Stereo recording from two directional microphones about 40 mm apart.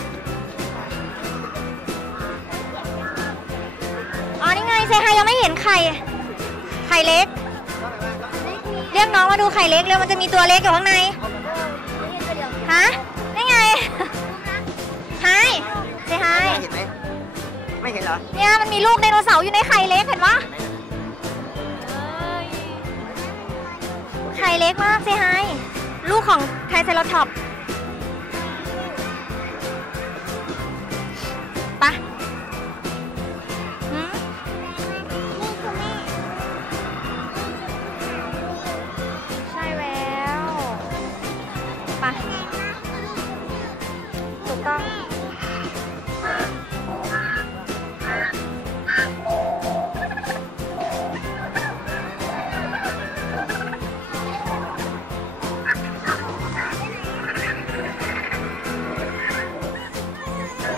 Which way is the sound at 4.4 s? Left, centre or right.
Centre.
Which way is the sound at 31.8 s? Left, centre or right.
Centre.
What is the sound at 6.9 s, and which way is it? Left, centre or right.
Speech, centre.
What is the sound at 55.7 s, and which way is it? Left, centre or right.
Music, centre.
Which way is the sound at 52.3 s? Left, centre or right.
Centre.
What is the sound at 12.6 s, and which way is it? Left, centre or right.
Music, centre.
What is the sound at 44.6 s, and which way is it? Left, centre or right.
Music, right.